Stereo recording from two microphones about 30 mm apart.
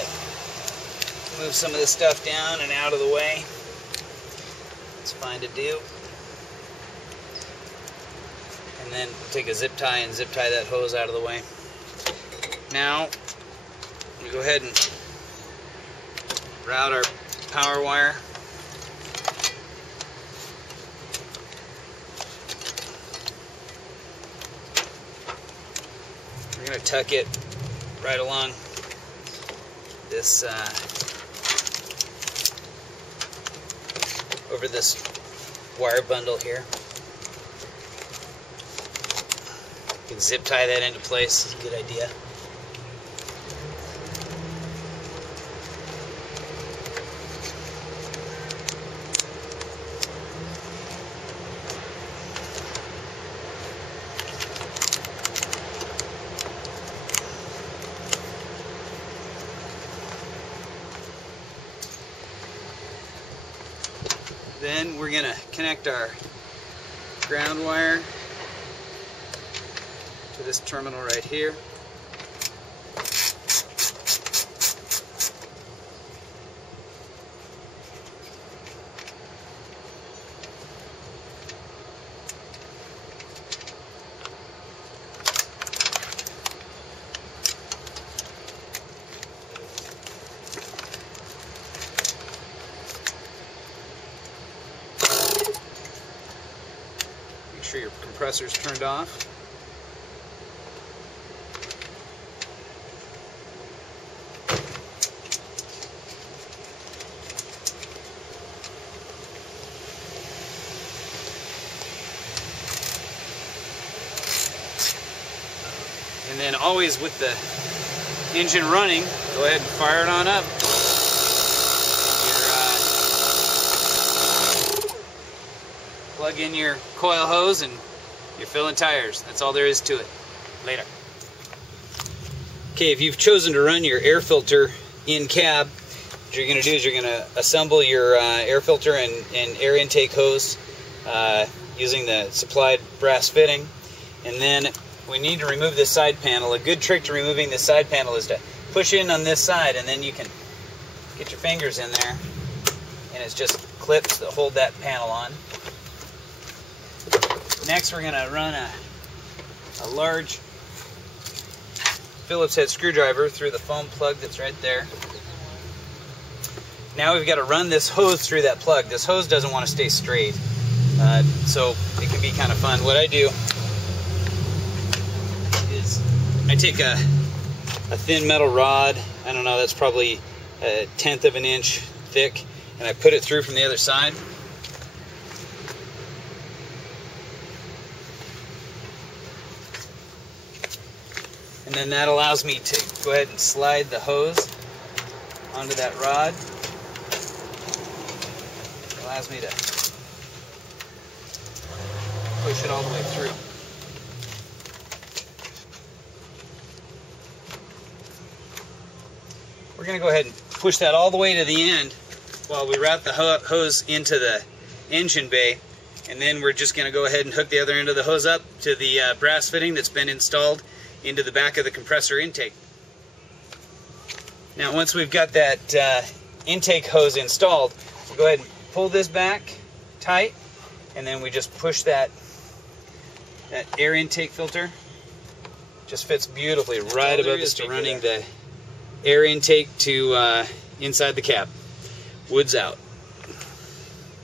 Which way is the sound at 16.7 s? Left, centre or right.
Right.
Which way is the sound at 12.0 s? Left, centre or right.
Centre.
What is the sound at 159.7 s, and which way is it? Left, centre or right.
Vehicle, centre.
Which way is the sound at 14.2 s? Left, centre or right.
Right.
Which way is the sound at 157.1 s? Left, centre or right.
Centre.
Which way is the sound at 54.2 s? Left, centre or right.
Centre.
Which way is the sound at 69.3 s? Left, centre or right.
Centre.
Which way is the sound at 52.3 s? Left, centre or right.
Centre.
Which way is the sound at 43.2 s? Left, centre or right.
Centre.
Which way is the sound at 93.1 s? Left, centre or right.
Centre.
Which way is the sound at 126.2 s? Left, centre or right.
Centre.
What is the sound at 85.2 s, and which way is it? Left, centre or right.
Typing, centre.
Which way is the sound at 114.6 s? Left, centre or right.
Right.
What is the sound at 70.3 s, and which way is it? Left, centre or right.
Speech, centre.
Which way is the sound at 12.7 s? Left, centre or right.
Right.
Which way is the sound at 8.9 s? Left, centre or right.
Centre.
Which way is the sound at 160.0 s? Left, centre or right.
Centre.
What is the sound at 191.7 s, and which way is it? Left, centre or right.
Speech, centre.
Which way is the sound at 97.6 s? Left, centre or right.
Centre.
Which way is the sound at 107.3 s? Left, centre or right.
Centre.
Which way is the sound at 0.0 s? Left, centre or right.
Right.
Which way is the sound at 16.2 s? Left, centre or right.
Centre.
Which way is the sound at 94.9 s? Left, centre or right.
Centre.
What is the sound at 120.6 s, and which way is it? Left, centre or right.
Tools, centre.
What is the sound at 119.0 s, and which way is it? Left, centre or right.
Speech, right.